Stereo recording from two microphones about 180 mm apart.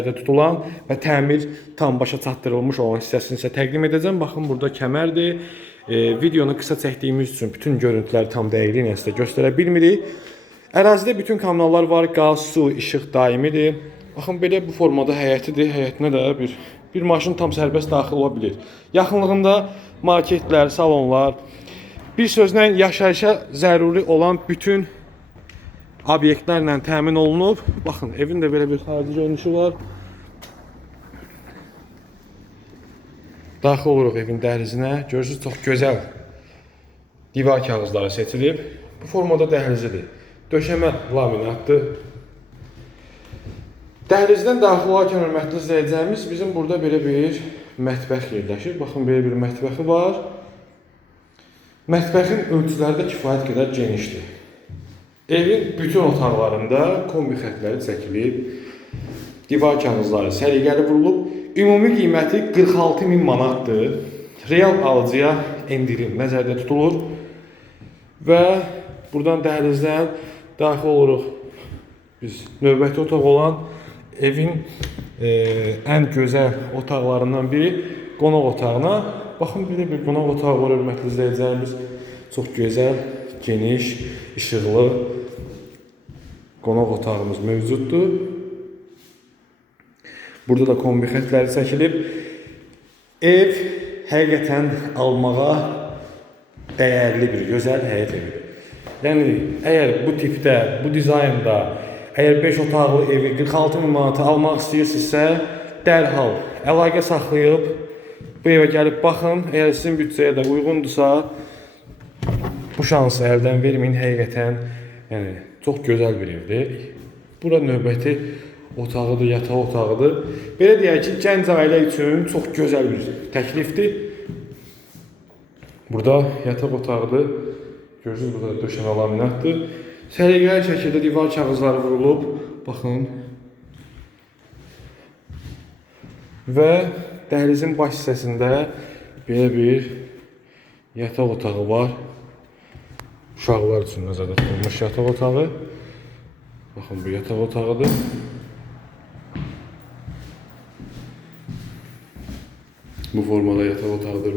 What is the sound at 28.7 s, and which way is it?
Speech, 40° right (ahead or behind).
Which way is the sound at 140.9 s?
10° right (ahead or behind).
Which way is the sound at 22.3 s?
5° right (ahead or behind).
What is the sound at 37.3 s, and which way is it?
A man's voice, 5° right (ahead or behind).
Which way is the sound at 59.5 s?
5° right (ahead or behind).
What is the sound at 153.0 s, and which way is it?
Speech, centre (ahead or behind).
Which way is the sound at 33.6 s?
Centre (ahead or behind).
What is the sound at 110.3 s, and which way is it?
A man's voice, 10° right (ahead or behind).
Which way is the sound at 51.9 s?
5° left (ahead or behind).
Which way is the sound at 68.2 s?
10° right (ahead or behind).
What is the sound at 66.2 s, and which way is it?
A man's voice, 5° right (ahead or behind).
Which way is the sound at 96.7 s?
20° right (ahead or behind).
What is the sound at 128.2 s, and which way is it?
A man's voice, 5° right (ahead or behind).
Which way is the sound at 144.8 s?
10° right (ahead or behind).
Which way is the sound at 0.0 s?
5° right (ahead or behind).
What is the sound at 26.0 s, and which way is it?
A man's voice, 15° right (ahead or behind).